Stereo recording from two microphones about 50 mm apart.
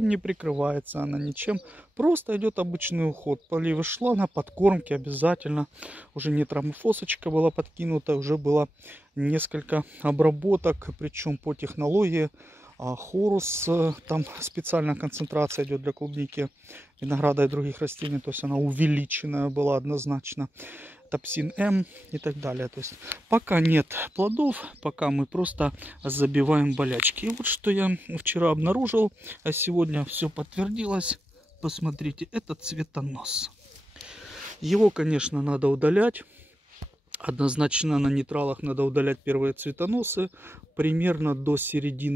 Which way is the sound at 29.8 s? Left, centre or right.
Right.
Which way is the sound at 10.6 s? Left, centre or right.
Right.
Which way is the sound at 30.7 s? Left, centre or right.
Right.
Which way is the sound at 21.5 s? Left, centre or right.
Right.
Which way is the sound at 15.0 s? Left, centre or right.
Right.